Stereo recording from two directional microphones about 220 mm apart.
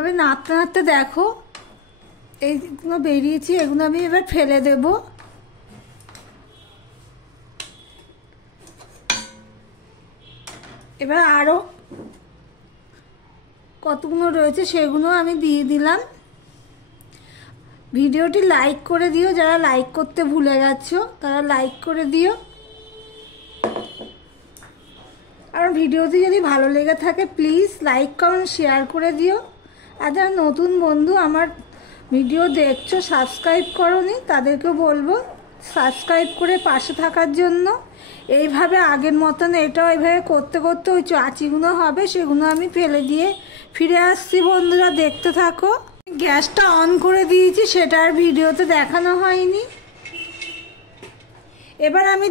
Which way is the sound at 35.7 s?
50° left (ahead or behind).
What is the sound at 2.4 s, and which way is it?
A woman's voice, 45° left (ahead or behind).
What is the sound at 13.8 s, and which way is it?
A woman's voice, 55° left (ahead or behind).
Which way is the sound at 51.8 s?
45° left (ahead or behind).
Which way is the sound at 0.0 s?
55° left (ahead or behind).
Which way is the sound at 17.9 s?
55° left (ahead or behind).